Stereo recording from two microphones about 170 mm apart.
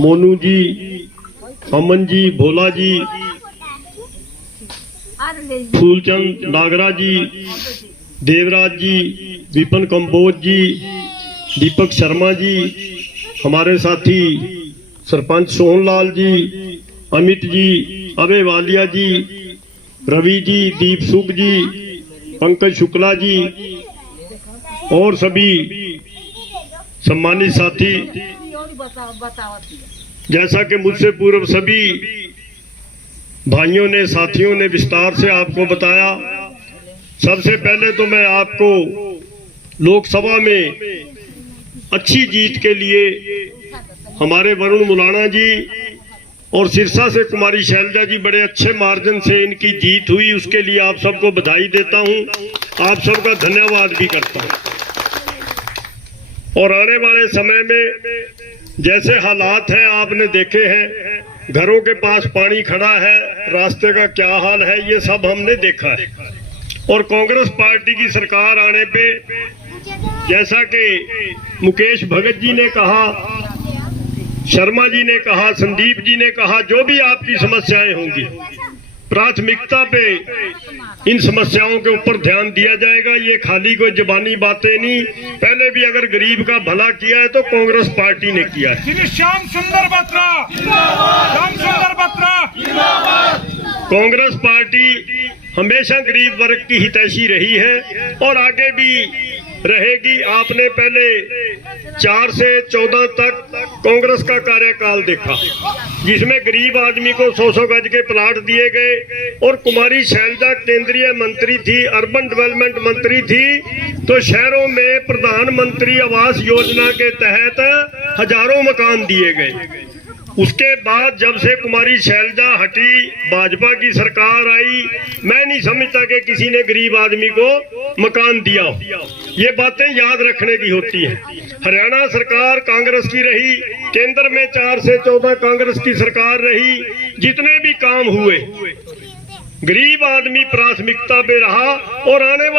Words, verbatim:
मोनू जी, अमन जी, भोला जी, फूलचंद नागरा जी, देवराज जी, विपिन कंबोज जी, दीपक शर्मा जी, हमारे साथी सरपंच सोहनलाल जी, अमित जी, अभय वालिया जी, रवि जी, दीप सुख जी, पंकज शुक्ला जी और सभी सम्मानित साथी। जैसा कि मुझसे पूर्व सभी भाइयों ने, साथियों ने विस्तार से आपको बताया, सबसे पहले तो मैं आपको लोकसभा में अच्छी जीत के लिए हमारे वरुण मुलाना जी और सिरसा से कुमारी शैलजा जी बड़े अच्छे मार्जिन से इनकी जीत हुई, उसके लिए आप सबको बधाई देता हूं, आप सबका धन्यवाद भी करता हूं। और आने वाले समय में जैसे हालात हैं आपने देखे हैं, घरों के पास पानी खड़ा है, रास्ते का क्या हाल है, ये सब हमने देखा है। और कांग्रेस पार्टी की सरकार आने पे, जैसा कि मुकेश भगत जी ने कहा, शर्मा जी ने कहा, संदीप जी ने कहा, जो भी आपकी समस्याएं होंगी प्राथमिकता पे इन समस्याओं के ऊपर ध्यान दिया जाएगा। ये खाली कोई जबानी बातें नहीं, पहले भी अगर गरीब का भला किया है तो कांग्रेस पार्टी ने किया है। श्याम सुंदर बत्रा, श्याम सुंदर बत्रा, कांग्रेस पार्टी हमेशा गरीब वर्ग की हितैषी रही है और आगे भी रहेगी। आपने पहले चार से चौदह तक कांग्रेस का कार्यकाल देखा, जिसमें गरीब आदमी को सौ सौ गज के प्लाट दिए गए और कुमारी शैलजा केंद्रीय मंत्री थी, अर्बन डेवलपमेंट मंत्री थी, तो शहरों में प्रधानमंत्री आवास योजना के तहत हजारों मकान दिए गए। उसके बाद जब से कुमारी शैलजा हटी, भाजपा की सरकार आई, मैं नहीं समझता कि किसी ने गरीब आदमी को मकान दिया हो। ये बातें याद रखने की होती है। हरियाणा सरकार कांग्रेस की रही, केंद्र में चार से चौदह कांग्रेस की सरकार रही, जितने भी काम हुए गरीब आदमी प्राथमिकता पे रहा और आने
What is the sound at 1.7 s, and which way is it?
A man's voice, 35° right (ahead or behind).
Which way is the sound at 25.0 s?
50° right (ahead or behind).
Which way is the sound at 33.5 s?
50° right (ahead or behind).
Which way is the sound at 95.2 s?
50° right (ahead or behind).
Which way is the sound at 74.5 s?
50° right (ahead or behind).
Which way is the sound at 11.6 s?
45° right (ahead or behind).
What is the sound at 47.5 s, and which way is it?
A man's voice, 45° right (ahead or behind).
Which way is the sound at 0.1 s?
45° right (ahead or behind).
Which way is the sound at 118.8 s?
50° right (ahead or behind).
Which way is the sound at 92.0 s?
50° right (ahead or behind).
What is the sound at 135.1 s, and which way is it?
A man's voice, 35° right (ahead or behind).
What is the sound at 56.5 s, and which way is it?
A man's voice, 45° right (ahead or behind).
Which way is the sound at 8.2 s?
45° right (ahead or behind).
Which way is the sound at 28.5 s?
30° left (ahead or behind).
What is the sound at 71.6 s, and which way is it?
A man's voice, 50° right (ahead or behind).